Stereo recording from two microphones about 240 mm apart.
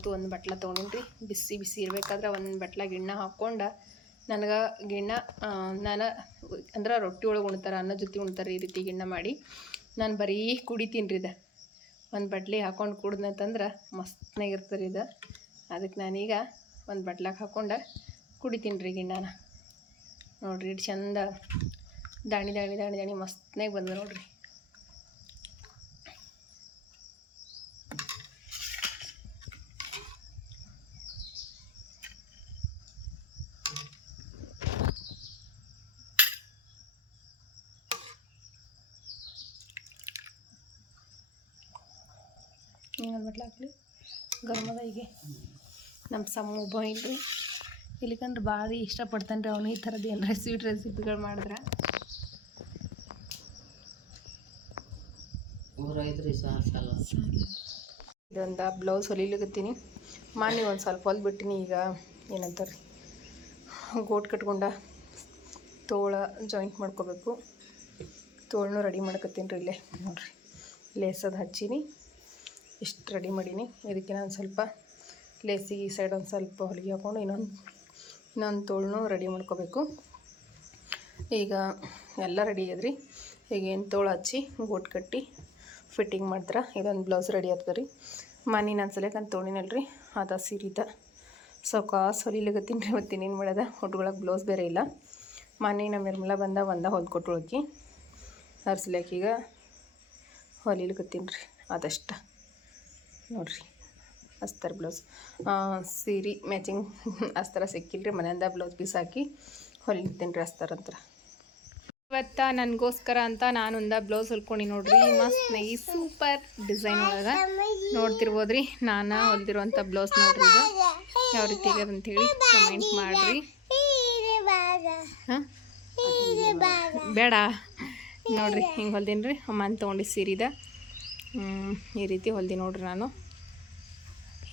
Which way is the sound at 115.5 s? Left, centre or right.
Centre.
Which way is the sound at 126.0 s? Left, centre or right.
Left.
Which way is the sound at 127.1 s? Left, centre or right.
Centre.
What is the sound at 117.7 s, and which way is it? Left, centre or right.
A child's voice, centre.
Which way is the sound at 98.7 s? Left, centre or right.
Centre.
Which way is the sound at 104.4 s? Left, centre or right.
Centre.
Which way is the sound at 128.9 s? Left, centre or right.
Centre.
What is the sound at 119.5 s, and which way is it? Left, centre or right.
Speech, centre.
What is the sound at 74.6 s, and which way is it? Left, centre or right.
Speech, centre.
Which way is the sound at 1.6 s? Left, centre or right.
Centre.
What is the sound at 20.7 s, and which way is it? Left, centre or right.
Speech, centre.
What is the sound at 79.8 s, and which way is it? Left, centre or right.
A woman's voice, centre.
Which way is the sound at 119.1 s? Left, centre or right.
Centre.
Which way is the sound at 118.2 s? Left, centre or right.
Centre.